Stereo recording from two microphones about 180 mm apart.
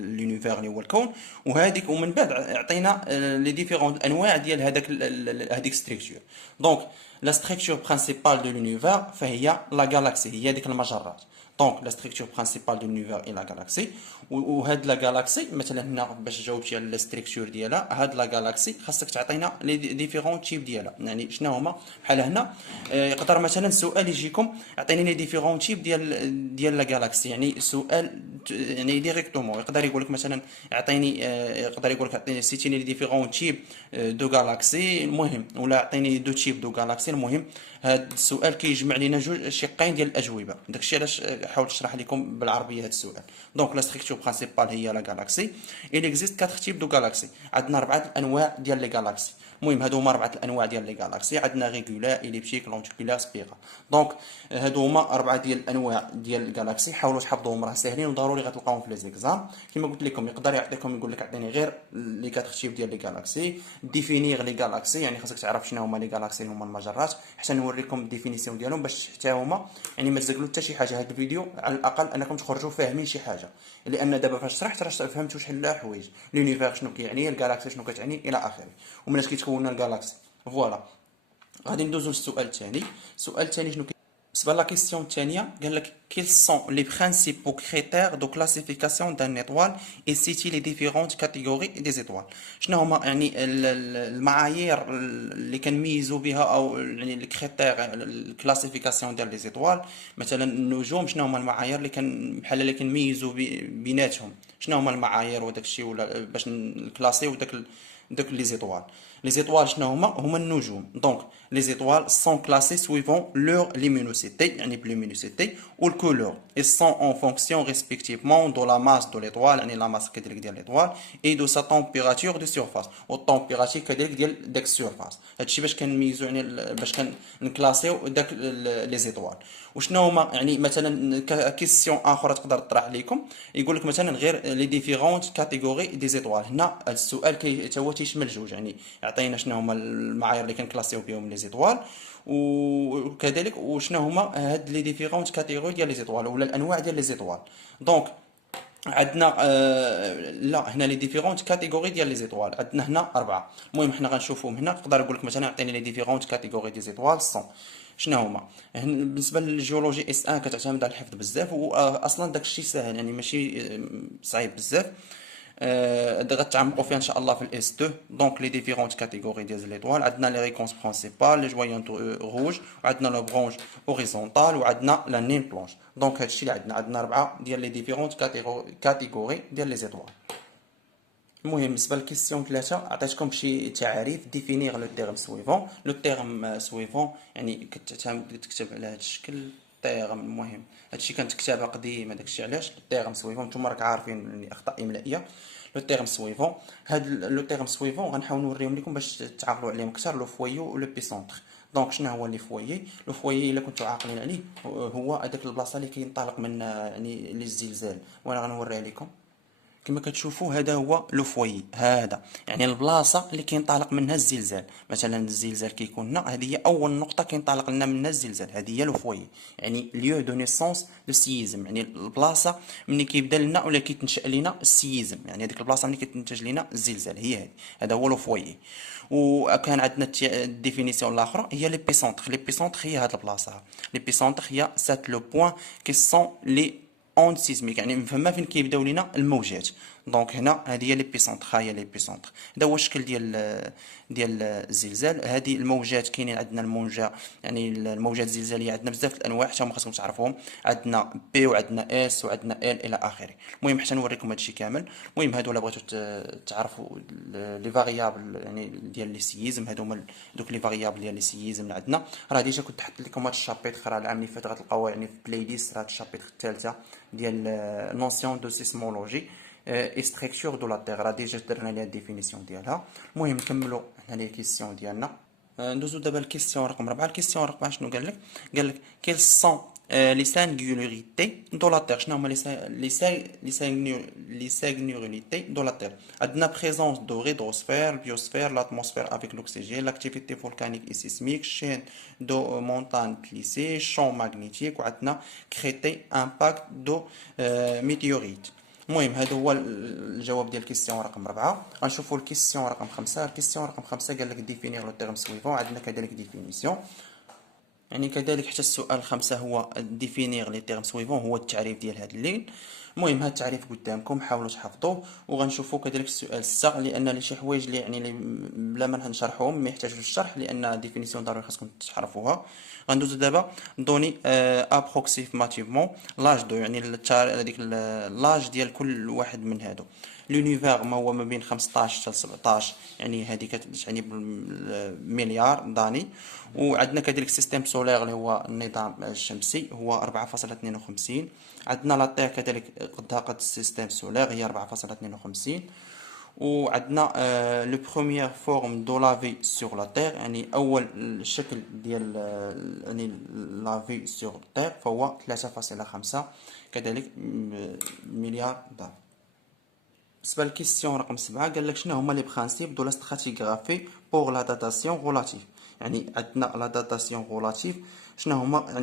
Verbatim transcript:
لونيفير هو الكون، وهذيك ومن بعد عطينا لي ديفيرون انواع ديال هذاك هذيك ستركتور. دونك لا ستركتور برينسيبال دو لونيفير فهي لا غالاكسي، هي ديك المجرات. دونك لا ستركتور برينسيبال دو لونيفير اي لا غالاكسي، وهاد لا غالاكسي مثلا هنا باش جاوبتي على لا ستركتور ديالها، هاد لا غالاكسي خاصك تعطينا لي ديفيرون تيب ديالها، يعني شنو هما. بحال هنا يقدر مثلا سؤال يجيكم عطيني لي ديفيرون تيب ديال ديال لا غالاكسي، يعني سؤال يعني ديريكتومون يقدر يقول لك مثلا اعطيني، يقدر يقول لك اعطيني سيتيني لي ديفيرون تيب دو غالاكسي المهم، ولا اعطيني دو تيب دو غالاكسي المهم. هذا السؤال كيجمع لينا جوج شقين ديال الاجوبه، داكشي علاش حاولت نشرح لكم بالعربيه هذا السؤال. دونك لا ستركتور برينسيبال هي لا غالاكسي، il existe quatre types دو غالاكسي، عندنا اربعه انواع ديال لي غالاكسي. المهم هادو هما اربعه الانواع ديال لي غالاكسي، عندنا ريغولار، اليبتيك، لونتيكولار، سبيرال. دونك هادو هما اربعه ديال الانواع ديال الغالاكسي، حاولوا تحفظوهم راه ساهلين وضروري غتلقاوهم في لي زيكزام. كما قلت لكم يقدر يعطيكم يقول لك اعطيني غير لي كاتر تيب ديال لي غالاكسي، ديفينير لي غالاكسي يعني خاصك تعرف شنو هما لي غالاكسي هما المجرات، حتى نوريكم الديفينيسيون ديالهم باش حتى هما يعني ما تزقلوا حتى شي حاجه. هذا الفيديو على الاقل انكم تخرجوا فاهمين شي حاجه، لان دابا فاش شرحت راه فهمتوا شحال لا حوايج، لونيفير شنو كيعني، الغالاكسي شنو كتعني الى اخره، ومناش كيتكون الغالاكسي. فوالا غادي ندوزو للسؤال الثاني. السؤال الثاني شنو بالنسبه لا كيسيون الثانيه قال لك quels sont les principaux critères de classification d'un étoile et cite les différentes catégories des étoiles. شنو هما يعني المعايير اللي كنميزوا بها او يعني الكريتير الكلاسيفيكاسيون ديال لي زيتوال. مثلا النجوم شنو هما المعايير اللي كان بحال اللي كنميزوا بيناتهم، شنو هما المعايير وداك الشيء ولا باش نكلاسيو داك داك لي زيتوال. لي زيتوال شنو هما؟ هما النجوم. دونك لي زيتوال سون كلاسي سويفون لور لومينوسيتي يعني بلومينوسيتي والكولور اي سون اون فونكسيون ريسبكتيفمون دو لا ماس دو ليطوال يعني لا ماس كذلك ديال ليطوال اي دو سا تمبيراتور دو سيرفاس والتمبيراتور كذلك ديال داك السيرفاس. هادشي باش كنميزو يعني باش كنكلاسيو داك لي زيتوال. وشنو هما يعني مثلا كيسيون اخرى تقدر تطرح لكم يقول لك مثلا غير لي ديفيرونت كاتيجوري دي زيتوال. هنا هذا السؤال كي تا هو تيشمل جوج، يعني عطينا شنو هما المعايير اللي كنكلاسيو بهم لي زيتوال وكذلك وشنو هما هاد لي ديفيرونت كاتيجوري ديال لي زيتوال ولا الانواع ديال لي زيتوال. دونك عندنا آه لا هنا لي ديفيرونت كاتيجوري ديال لي زيتوال عندنا هنا اربعه. المهم حنا غنشوفوهم هنا. نقدر نقول لك مثلا عطيني لي ديفيرونت كاتيجوري دي زيتوال سون شنو هما. بالنسبه للجيولوجي اس واحد كتعتمد على الحفظ بزاف واصلا داكشي ساهل يعني ماشي صعيب بزاف. Euh, غتعمقوا فيها ان شاء الله في الاس اثنين. دونك لي ديفيرونت كاتيجوري ديال ليطوال عندنا لي ريكونس برينسيبال لي جويون روج وعندنا لو برونش اوريزونتال وعندنا لا نين بلونش. دونك هادشي اللي عندنا عندنا اربعه ديال لي ديفيرونت كاتيجوري ديال لي زيتوال. المهم بالنسبه للكيسيون ثلاثه عطيتكم شي تعاريف. ديفينير لو تيرم سويفون. لو تيرم سويفون يعني كتعتمد تكتب على هذا الشكل تيرم. المهم هادشي كانت كتابه قديمه، داكشي علاش لو تيرم سويفون نتوما راك عارفين اخطاء املائيه. لو تيرم سويفون، هاد لو تيرم سويفون غنحاول نوريهم لكم باش تعقلوا عليهم اكثر. لو فويو و لو بيسونتر. دونك شنو هو لي فويي؟ لو فويي الا كنتو عاقلين عليه هو هذاك البلاصه اللي كينطلق من يعني لي الزلزال، وانا غنوريها لكم. كما كتشوفوا هذا هو لو فويي، هذا يعني البلاصه اللي كينطلق منها الزلزال. مثلا الزلزال كيكون هنا، هذه هي اول نقطه كينطلق لنا منها الزلزال، هذه هي لو فويي، يعني ليو دو نيسونس دو سيزم، يعني البلاصه ملي كيبدا لنا ولا كيتنشا لنا السيزم، يعني هذيك البلاصه ملي كتنتج لنا الزلزال هي هذه، هذا هو لو فويي. وكان عندنا الديفينيسيون الاخرى هي ليبيسونتر. ليبيسونتر هي هذه البلاصه، ليبيسونتر هي سات لو بوين كي سون لي اون سيزميك، يعني فما فين كيبداو لينا الموجات. دونك هنا هذه هي ليبيسونتر، ها هي ليبيسونتر. هذا هو الشكل ديال ديال الزلزال. هذه الموجات كاينين عندنا الموجه، يعني الموجات الزلزاليه عندنا بزاف الانواع حتى هما خاصكم تعرفوهم. عندنا بي وعندنا اس وعندنا ال الى اخره. المهم حتى نوريكم هادشي كامل. المهم هادو الا بغيتو تعرفوا لي فاريابل يعني ديال لي سيزم، هادو هما دوك لي فاريابل ديال لي سيزم اللي عندنا. راه ديجا كنت حطيت لكم هاد الشابيتر العام اللي فات، غتلقاوه يعني في بلاي ليست، هاد الشابيتر الثالثه ديال نونسيون دو سيسمولوجي اي ستركتور دو لا تيغ، راه ديجا درنا ليها الديفينيسيون ديالها. المهم نكملوا حنا لي كيسيون ديالنا. ندوزو دابا الكيسيون رقم أربعة. الكيسيون رقم أربعة شنو قال لك؟ قال لك كيل سون لي سانغولاريتي دو لا تيغ. شنو هما لي لي سانغولاريتي دو لا تيغ؟ عندنا بريزونس دو هيدروسفير، بيوسفير، لاتموسفير افيك لوكسيجين، لاكتيفيتي فولكانيك اي سيسميك، شين دو مونتان بليسي، شون ماغنيتيك، وعندنا كريتي امباكت دو ميتيوريت. المهم هذا هو الجواب ديال الكيسيون رقم أربعة. غنشوفوا الكيسيون رقم خمسة. الكيسيون رقم خمسة قال لك ديفينير لو تيرم سويفون. عندنا كذلك ديفينيسيون، يعني كذلك حتى السؤال خمسة هو ديفينير لي تيرم سويفون، هو التعريف ديال هاد اللين. المهم هذا التعريف قدامكم، حاولوا تحفظوه. وغنشوفوا كذلك السؤال ستة، لان شي حوايج اللي يعني بلا ما نشرحهم ما يحتاجوش الشرح، لان ديفينيسيون ضروري خاصكم تعرفوها. غندوزو دابا دوني ابروكسيماتيفمون لاج دو، يعني هذيك لاج ديال كل واحد من هادو. لونيفير ما هو ما بين خمسطاش حتى سبعطاش، يعني هذه كتعني بالمليار داني. وعندنا كذلك سيستيم سولير اللي هو النظام الشمسي هو أربعة فاصلة اثنين وخمسين. عندنا لا تيغ كذلك قدها قد السيستيم سولير هي أربعة فاصلة اثنين وخمسين. وعندنا لو بروميير فورم دو لا في سور لا تيغ، يعني اول شكل ديال يعني لا في سور تيغ فهو ثلاثة فاصلة خمسة كذلك مليار دولار. بالنسبه للكيسيون رقم سبعة قال لك شنو هما لي برانسيب دو لا ستراتيغرافي بور لا داتاسيون غولاتيف. يعني عندنا لا داتاسيون غولاتيف شنو هما، يعني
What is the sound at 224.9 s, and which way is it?
Speech, 45° right (ahead or behind).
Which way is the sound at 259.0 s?
40° right (ahead or behind).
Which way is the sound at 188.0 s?
55° right (ahead or behind).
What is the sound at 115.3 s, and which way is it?
A man's voice, 45° right (ahead or behind).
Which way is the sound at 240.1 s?
50° right (ahead or behind).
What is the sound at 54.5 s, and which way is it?
Speech, 30° right (ahead or behind).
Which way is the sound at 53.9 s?
20° right (ahead or behind).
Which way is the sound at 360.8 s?
35° right (ahead or behind).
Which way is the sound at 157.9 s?
40° right (ahead or behind).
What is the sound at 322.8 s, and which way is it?
Speech, 45° right (ahead or behind).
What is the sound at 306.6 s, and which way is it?
Speech, 30° right (ahead or behind).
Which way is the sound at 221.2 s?
30° right (ahead or behind).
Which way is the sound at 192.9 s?
20° right (ahead or behind).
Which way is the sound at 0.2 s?
45° right (ahead or behind).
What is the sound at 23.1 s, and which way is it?
A man's voice, 40° right (ahead or behind).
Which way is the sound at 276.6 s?
40° right (ahead or behind).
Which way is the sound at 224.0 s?
25° right (ahead or behind).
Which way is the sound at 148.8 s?
40° right (ahead or behind).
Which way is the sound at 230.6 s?
40° right (ahead or behind).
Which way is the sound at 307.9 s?
20° right (ahead or behind).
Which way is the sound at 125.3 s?
35° right (ahead or behind).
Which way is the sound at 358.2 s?
30° right (ahead or behind).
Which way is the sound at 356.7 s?
35° right (ahead or behind).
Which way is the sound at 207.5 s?
20° right (ahead or behind).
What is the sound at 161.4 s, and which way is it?
Speech, 35° right (ahead or behind).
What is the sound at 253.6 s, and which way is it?
Speech, 50° right (ahead or behind).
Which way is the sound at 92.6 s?
50° right (ahead or behind).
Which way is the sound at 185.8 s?
35° right (ahead or behind).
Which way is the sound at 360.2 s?
15° right (ahead or behind).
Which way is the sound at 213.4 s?
45° right (ahead or behind).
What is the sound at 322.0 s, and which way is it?
Speech, 45° right (ahead or behind).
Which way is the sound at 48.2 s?
25° right (ahead or behind).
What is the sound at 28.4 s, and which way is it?
A man's voice, 45° right (ahead or behind).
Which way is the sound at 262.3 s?
25° right (ahead or behind).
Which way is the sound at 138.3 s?
30° right (ahead or behind).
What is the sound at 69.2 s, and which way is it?
Speech, 20° right (ahead or behind).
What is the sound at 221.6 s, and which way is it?
Speech, 45° right (ahead or behind).